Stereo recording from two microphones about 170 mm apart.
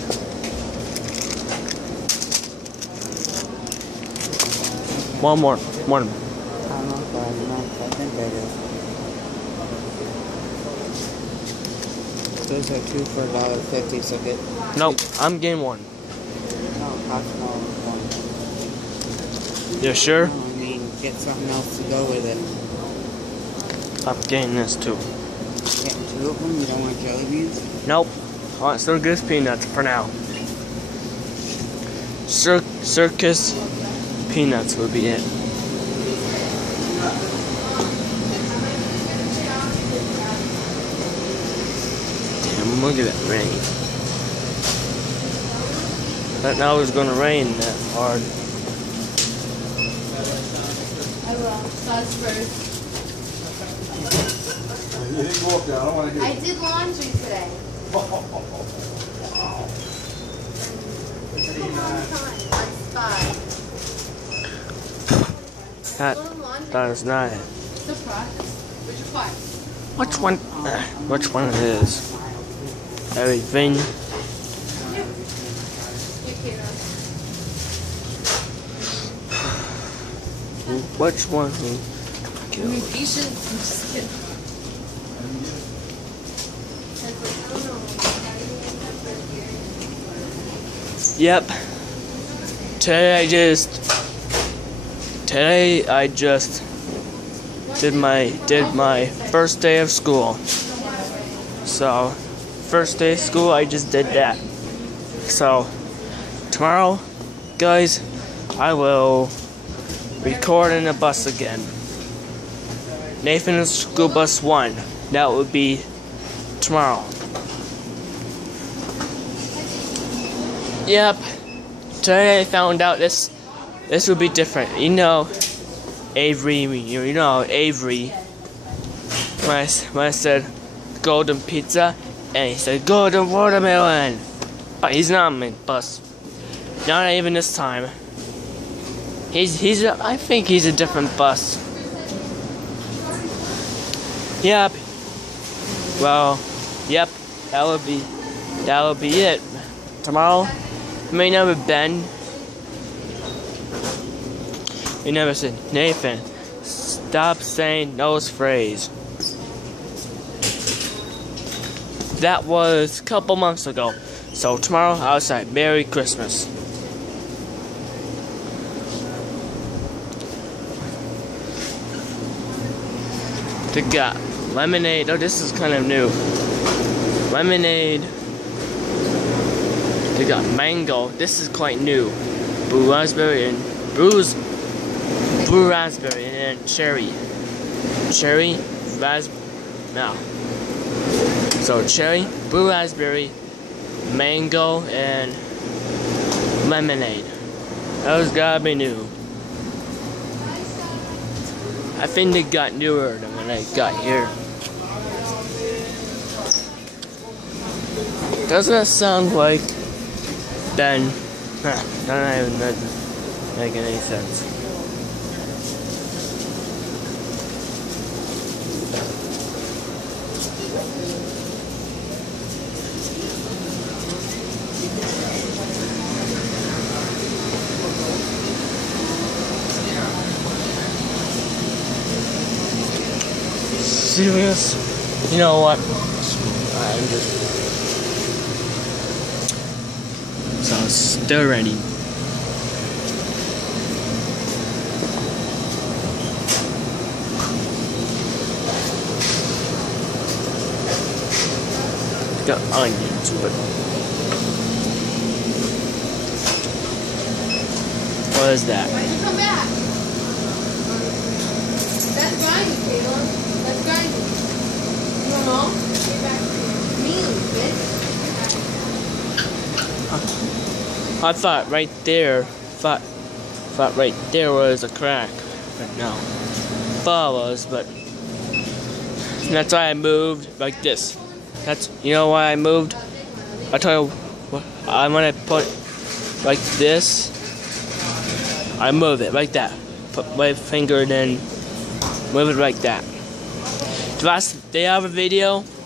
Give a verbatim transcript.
One more, one more. Those are two for a dollar fifty, so get... Nope, I'm getting one. No, cost more one. You're sure? No, I mean, get something else to go with it. I'm getting this too. Getting two of them? You don't want jelly beans? Nope. I want circus peanuts for now. Cir circus peanuts will be it. Damn, look at that rain. That now it's gonna rain that hard. I will. Thoughts first. You didn't walk out. I don't want to hear. I did laundry today. Oh, oh, oh, wow. It's a long time. That's five. That, that is not it. Surprise. Which part? Which one? Uh, which one it is? Everything. Which one? Kill. I'm just kidding. Yep. Today I just today I just did my did my first day of school. So first day of school I just did that. So tomorrow, guys, I will record in a bus again. Nathan's school bus one. That would be tomorrow. Yep. Today I found out this this would be different. You know, Avery. You know Avery. When I, when I said golden pizza, and he said golden watermelon, but he's not on my bus. Not even this time. He's he's. A, I think he's a different bus. Yep. Well, yep. That would be that would be it. Tomorrow. May never been. We never said, Nathan, stop saying those phrases. That was a couple months ago. So tomorrow I'll say Merry Christmas. They got lemonade. Oh, this is kind of new. Lemonade. They got mango. This is quite new. Blue raspberry and bruise, blue raspberry and then cherry, cherry, raspberry. Now, so cherry, blue raspberry, mango, and lemonade. Those gotta be new. I think they got newer than when I got here. Doesn't that sound like? Then, huh, not even make any sense. Serious? You know what? I'm just. So stir ready. It's got onions, but what is that? Why did you come back? That's grinding, Caleb. That's grinding. You want all? Get back here. Me, bitch. I thought right there, thought, thought right there was a crack, but no, thought was, but that's why I moved like this. That's you know why I moved. I told you, I want to put like this. I move it like that. Put my finger, then move it like that. Did I, did I have a video?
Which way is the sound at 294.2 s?
5° left (ahead or behind).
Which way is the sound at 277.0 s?
5° left (ahead or behind).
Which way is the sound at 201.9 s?
15° left (ahead or behind).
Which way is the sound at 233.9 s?
25° right (ahead or behind).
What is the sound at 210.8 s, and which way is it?
Speech, 10° left (ahead or behind).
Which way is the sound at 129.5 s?
Centre (ahead or behind).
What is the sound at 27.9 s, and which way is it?
Speech, 5° left (ahead or behind).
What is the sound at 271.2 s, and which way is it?
Speech, 5° left (ahead or behind).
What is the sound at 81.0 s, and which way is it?
Speech, 15° left (ahead or behind).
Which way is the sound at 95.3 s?
Centre (ahead or behind).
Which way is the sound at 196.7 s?
20° left (ahead or behind).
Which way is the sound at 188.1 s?
20° left (ahead or behind).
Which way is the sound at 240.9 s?
5° left (ahead or behind).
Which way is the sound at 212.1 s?
5° right (ahead or behind).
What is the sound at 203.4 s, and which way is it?
Speech, 10° right (ahead or behind).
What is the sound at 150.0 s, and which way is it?
Speech, 15° right (ahead or behind).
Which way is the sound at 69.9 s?
Centre (ahead or behind).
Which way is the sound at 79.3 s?
10° left (ahead or behind).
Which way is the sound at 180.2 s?
10° left (ahead or behind).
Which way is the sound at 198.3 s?
10° left (ahead or behind).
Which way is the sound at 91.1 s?
Centre (ahead or behind).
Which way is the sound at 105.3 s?
10° left (ahead or behind).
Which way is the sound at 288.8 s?
5° left (ahead or behind).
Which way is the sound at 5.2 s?
5° right (ahead or behind).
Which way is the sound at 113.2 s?
Centre (ahead or behind).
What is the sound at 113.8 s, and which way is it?
Speech, centre (ahead or behind).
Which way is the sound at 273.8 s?
10° left (ahead or behind).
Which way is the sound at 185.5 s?
15° left (ahead or behind).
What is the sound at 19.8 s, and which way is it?
Speech, 5° right (ahead or behind).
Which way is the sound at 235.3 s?
15° right (ahead or behind).